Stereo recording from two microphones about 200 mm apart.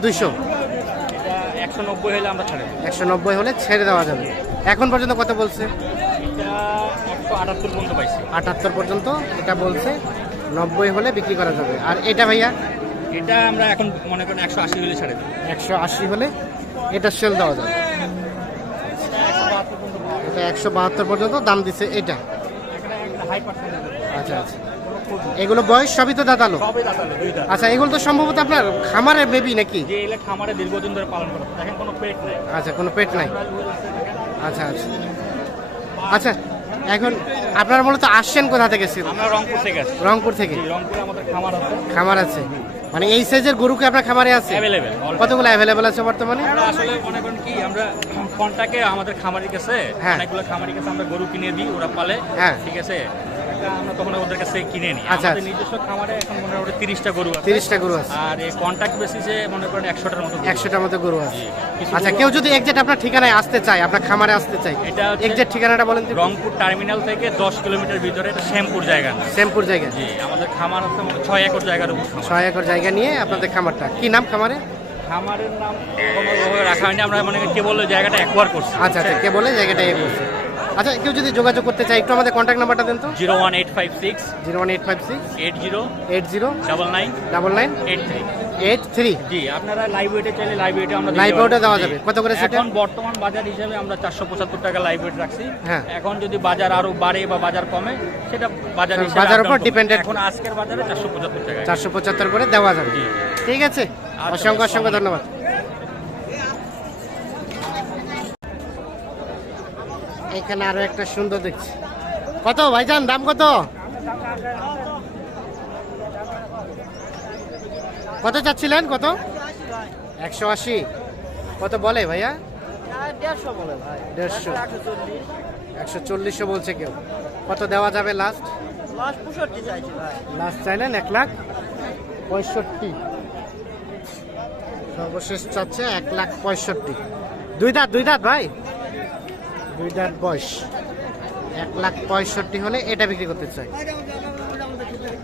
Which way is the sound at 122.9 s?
5° right (ahead or behind).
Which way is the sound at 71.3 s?
Centre (ahead or behind).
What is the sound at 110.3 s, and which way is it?
Speech, 5° left (ahead or behind).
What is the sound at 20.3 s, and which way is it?
Speech, 5° left (ahead or behind).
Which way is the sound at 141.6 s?
5° left (ahead or behind).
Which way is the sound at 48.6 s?
Centre (ahead or behind).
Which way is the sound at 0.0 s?
Centre (ahead or behind).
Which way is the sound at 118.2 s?
Centre (ahead or behind).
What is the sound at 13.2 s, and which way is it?
Speech, 50° left (ahead or behind).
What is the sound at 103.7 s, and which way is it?
Speech, 5° left (ahead or behind).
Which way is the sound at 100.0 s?
10° right (ahead or behind).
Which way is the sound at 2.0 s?
10° right (ahead or behind).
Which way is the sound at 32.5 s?
Centre (ahead or behind).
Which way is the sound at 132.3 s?
20° left (ahead or behind).